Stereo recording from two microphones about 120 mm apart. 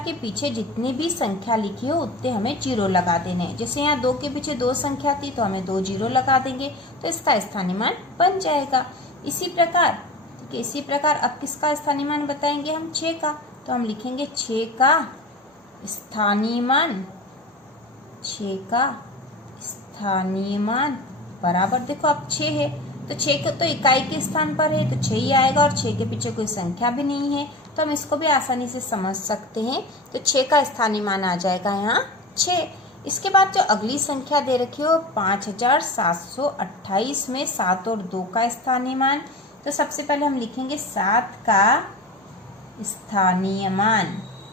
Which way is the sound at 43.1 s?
45° left (ahead or behind).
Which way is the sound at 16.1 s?
45° left (ahead or behind).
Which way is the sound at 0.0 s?
45° left (ahead or behind).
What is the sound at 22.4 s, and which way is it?
A woman's voice, 45° left (ahead or behind).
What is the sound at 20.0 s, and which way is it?
A woman's voice, 45° left (ahead or behind).